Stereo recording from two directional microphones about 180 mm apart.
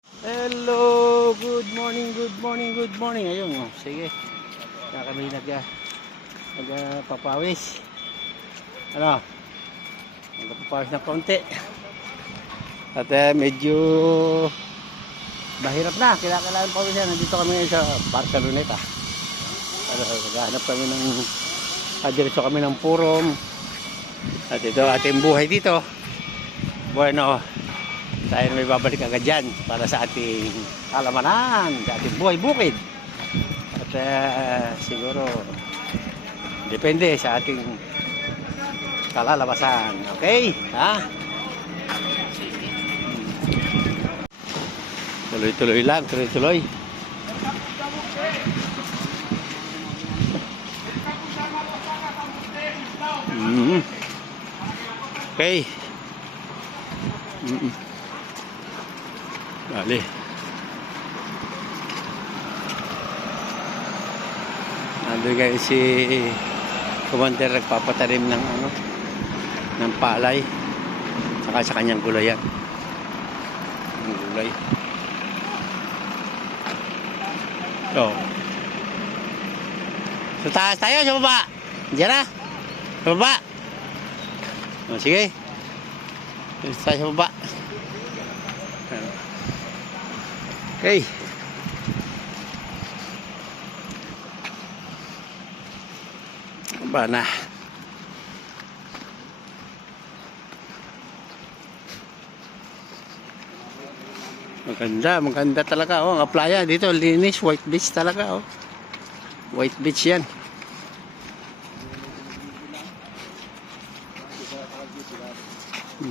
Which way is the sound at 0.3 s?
15° left (ahead or behind).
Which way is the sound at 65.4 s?
15° right (ahead or behind).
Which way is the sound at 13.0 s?
20° right (ahead or behind).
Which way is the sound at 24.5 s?
5° left (ahead or behind).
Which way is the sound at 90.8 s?
15° right (ahead or behind).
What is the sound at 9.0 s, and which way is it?
Speech, 40° left (ahead or behind).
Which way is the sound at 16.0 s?
20° right (ahead or behind).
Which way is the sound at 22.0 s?
15° right (ahead or behind).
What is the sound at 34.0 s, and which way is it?
Speech, 10° left (ahead or behind).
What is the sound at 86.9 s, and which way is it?
Speech, centre (ahead or behind).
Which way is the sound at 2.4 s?
15° left (ahead or behind).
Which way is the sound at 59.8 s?
Centre (ahead or behind).